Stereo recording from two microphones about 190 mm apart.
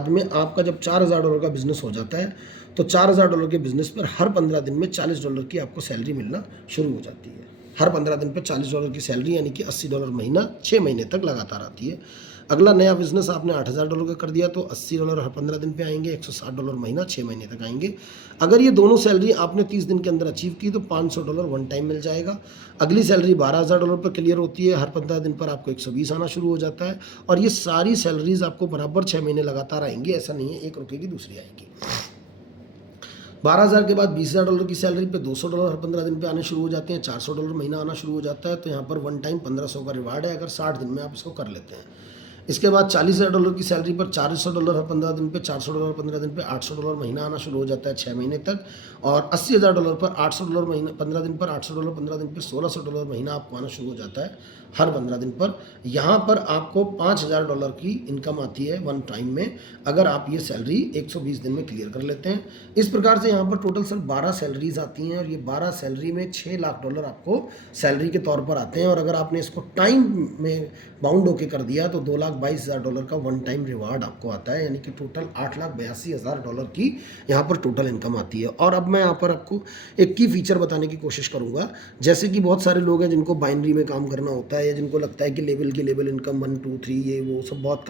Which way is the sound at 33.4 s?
50° right (ahead or behind).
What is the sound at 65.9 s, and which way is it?
A man's voice, 50° right (ahead or behind).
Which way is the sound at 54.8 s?
45° right (ahead or behind).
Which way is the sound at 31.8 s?
45° right (ahead or behind).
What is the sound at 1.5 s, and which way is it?
A man's voice, 50° right (ahead or behind).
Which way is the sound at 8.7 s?
50° right (ahead or behind).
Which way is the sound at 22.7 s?
55° right (ahead or behind).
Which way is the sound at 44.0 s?
40° right (ahead or behind).